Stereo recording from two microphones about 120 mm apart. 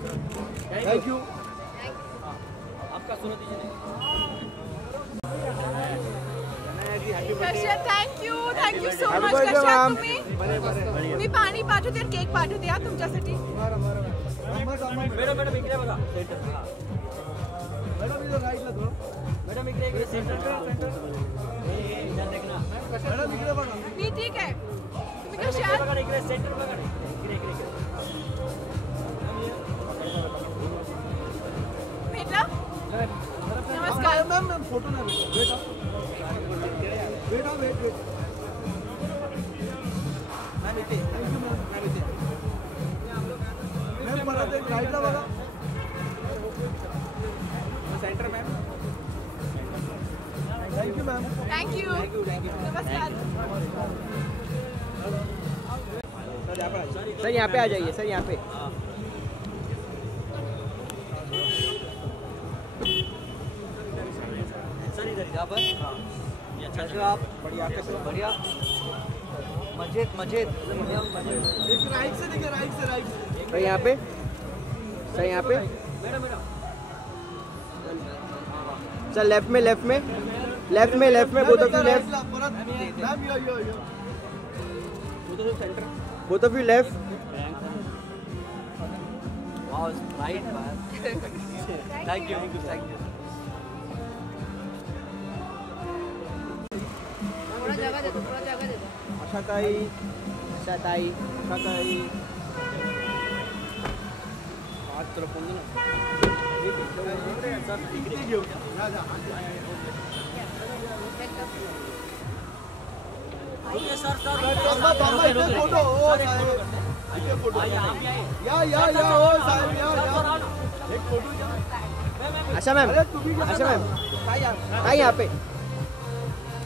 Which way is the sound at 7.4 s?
5° left (ahead or behind).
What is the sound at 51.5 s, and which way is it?
Speech, centre (ahead or behind).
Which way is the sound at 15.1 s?
35° right (ahead or behind).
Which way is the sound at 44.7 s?
30° right (ahead or behind).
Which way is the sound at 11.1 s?
Centre (ahead or behind).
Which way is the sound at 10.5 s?
45° right (ahead or behind).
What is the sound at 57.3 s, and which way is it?
Speech, 5° right (ahead or behind).